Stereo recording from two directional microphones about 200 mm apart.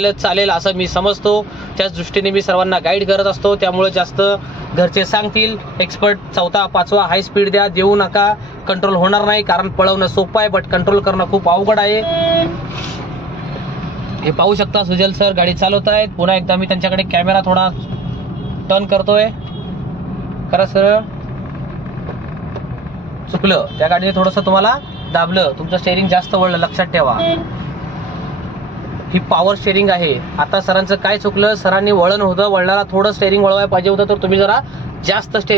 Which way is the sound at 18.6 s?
40° right (ahead or behind).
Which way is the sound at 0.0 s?
Centre (ahead or behind).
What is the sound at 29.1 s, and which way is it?
Speech, 15° right (ahead or behind).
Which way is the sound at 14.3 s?
55° right (ahead or behind).